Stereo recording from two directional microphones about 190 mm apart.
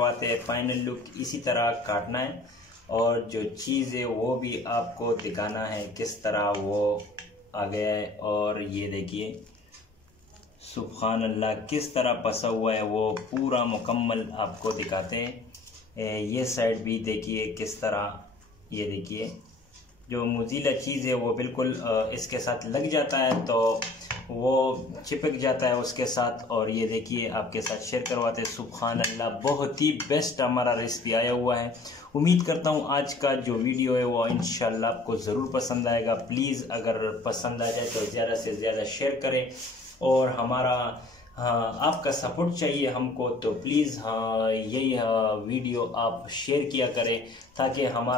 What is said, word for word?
आते हैं। Final look इसी तरह काटना है और जो चीज़ है वो भी आपको दिखाना है किस तरह वो आ गया है। और ये देखिए सुभान अल्लाह किस तरह पसा हुआ है वो पूरा मुकम्मल आपको दिखाते हैं। ये साइड भी देखिए किस तरह, ये देखिए जो मुजीला चीज़ है वो बिल्कुल इसके साथ लग जाता है तो वो चिपक जाता है उसके साथ। और ये देखिए आपके साथ शेयर करवाते हैं। सुभान अल्लाह बहुत ही बेस्ट हमारा रेसिपी आया हुआ है। उम्मीद करता हूँ आज का जो वीडियो है वो इंशाल्लाह आपको ज़रूर पसंद आएगा। प्लीज़ अगर पसंद आ जाए तो ज़्यादा से ज़्यादा शेयर करें और हमारा हाँ आपका सपोर्ट चाहिए हमको, तो प्लीज़ हाँ यही हाँ, वीडियो आप शेयर किया करें ताकि हमारा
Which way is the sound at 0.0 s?
15° left (ahead or behind).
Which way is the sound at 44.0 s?
20° left (ahead or behind).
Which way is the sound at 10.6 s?
30° left (ahead or behind).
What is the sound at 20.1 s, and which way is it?
A man's voice, 15° left (ahead or behind).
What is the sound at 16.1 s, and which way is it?
A man's voice, 15° left (ahead or behind).